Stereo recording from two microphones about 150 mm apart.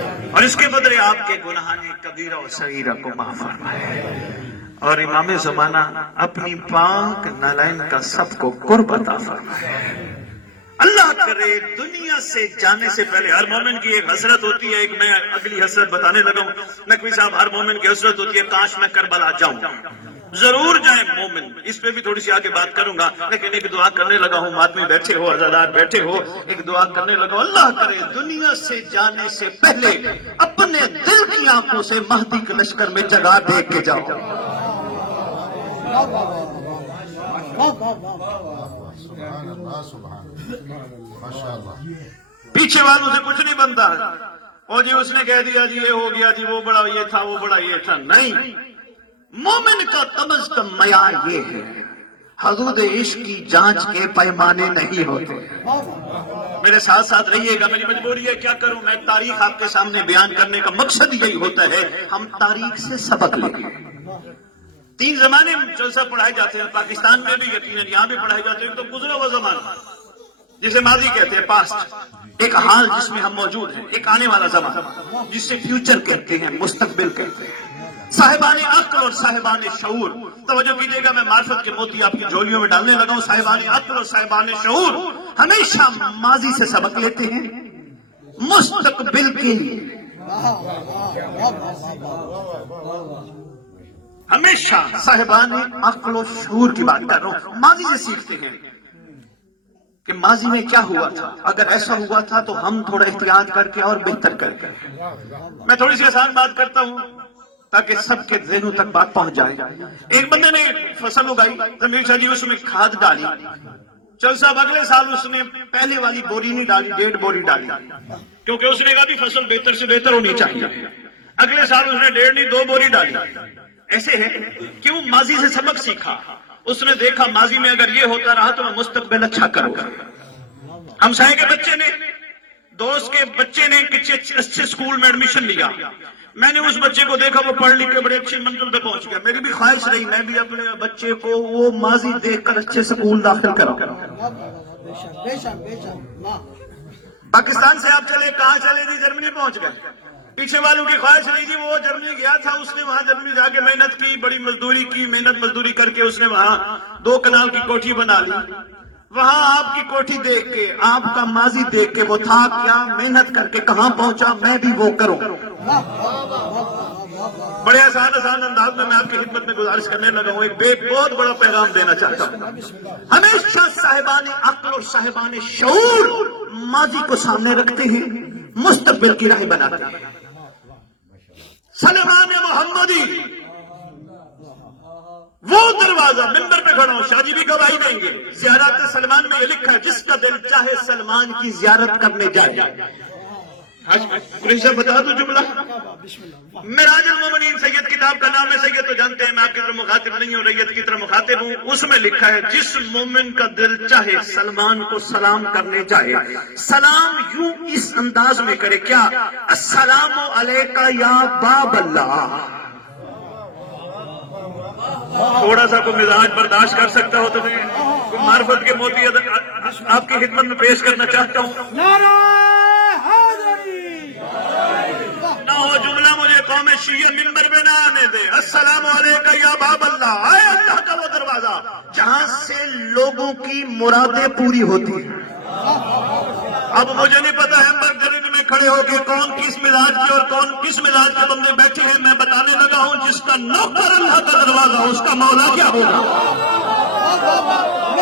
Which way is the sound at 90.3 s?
90° left.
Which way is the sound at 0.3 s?
20° left (ahead or behind).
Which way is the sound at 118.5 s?
45° left (ahead or behind).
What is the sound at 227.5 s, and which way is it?
A man's voice, 30° left (ahead or behind).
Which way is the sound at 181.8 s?
25° left (ahead or behind).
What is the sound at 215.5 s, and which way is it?
A man's voice, 20° left (ahead or behind).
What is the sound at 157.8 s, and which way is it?
A man's voice, 30° left (ahead or behind).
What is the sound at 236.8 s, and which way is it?
A man's voice, 25° left (ahead or behind).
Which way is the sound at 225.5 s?
40° left (ahead or behind).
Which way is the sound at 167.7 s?
25° left (ahead or behind).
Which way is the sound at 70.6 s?
30° left (ahead or behind).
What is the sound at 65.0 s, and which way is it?
A man's voice, 30° left (ahead or behind).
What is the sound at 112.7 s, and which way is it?
A man's voice, 30° left (ahead or behind).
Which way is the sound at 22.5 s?
20° left (ahead or behind).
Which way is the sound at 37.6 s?
70° left (ahead or behind).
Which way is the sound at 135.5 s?
15° left (ahead or behind).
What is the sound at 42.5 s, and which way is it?
A man's voice, 30° left (ahead or behind).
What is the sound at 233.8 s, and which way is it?
A man's voice, 30° left (ahead or behind).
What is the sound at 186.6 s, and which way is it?
A man's voice, 25° left (ahead or behind).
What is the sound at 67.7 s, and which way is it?
A man's voice, 30° left (ahead or behind).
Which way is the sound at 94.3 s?
45° left (ahead or behind).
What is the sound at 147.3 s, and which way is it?
A man's voice, 25° left (ahead or behind).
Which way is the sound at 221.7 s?
55° left (ahead or behind).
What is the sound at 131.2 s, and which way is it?
A man's voice, 20° left (ahead or behind).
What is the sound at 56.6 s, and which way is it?
A man's voice, 35° left (ahead or behind).